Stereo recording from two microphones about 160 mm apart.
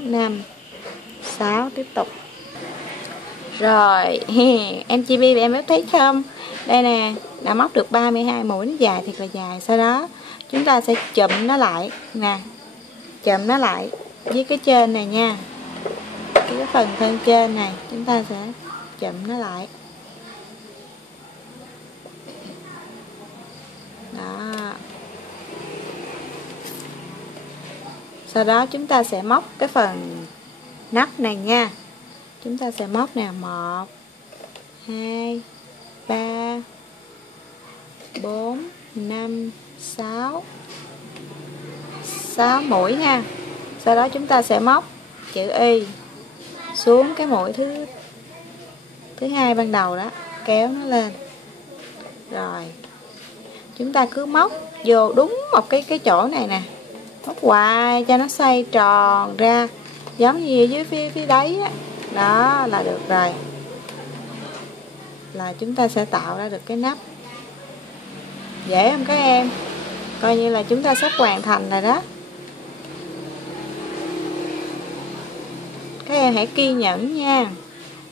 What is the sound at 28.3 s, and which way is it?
Speech, 30° left (ahead or behind).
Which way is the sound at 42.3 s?
30° left (ahead or behind).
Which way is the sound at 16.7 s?
25° left (ahead or behind).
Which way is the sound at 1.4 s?
15° left (ahead or behind).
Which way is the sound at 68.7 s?
30° left (ahead or behind).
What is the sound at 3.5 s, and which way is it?
Speech, 25° left (ahead or behind).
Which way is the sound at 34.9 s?
30° left (ahead or behind).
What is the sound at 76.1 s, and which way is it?
Speech, 25° left (ahead or behind).